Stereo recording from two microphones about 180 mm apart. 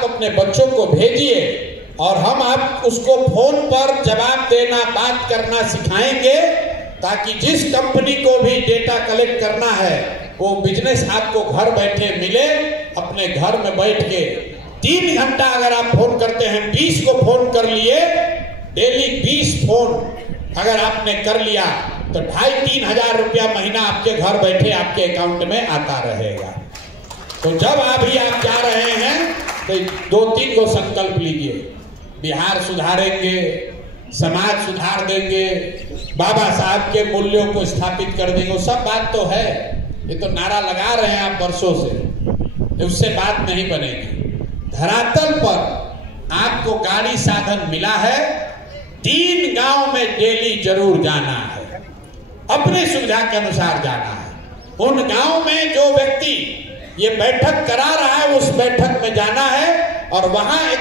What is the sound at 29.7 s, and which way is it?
A man's voice, 40° right (ahead or behind).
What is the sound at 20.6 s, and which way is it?
A man's voice, 40° right (ahead or behind).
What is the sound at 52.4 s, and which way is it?
Speech, 40° right (ahead or behind).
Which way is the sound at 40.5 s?
40° right (ahead or behind).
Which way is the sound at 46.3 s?
40° right (ahead or behind).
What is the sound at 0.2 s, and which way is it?
A man's voice, 35° right (ahead or behind).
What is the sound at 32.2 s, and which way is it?
A man's voice, 40° right (ahead or behind).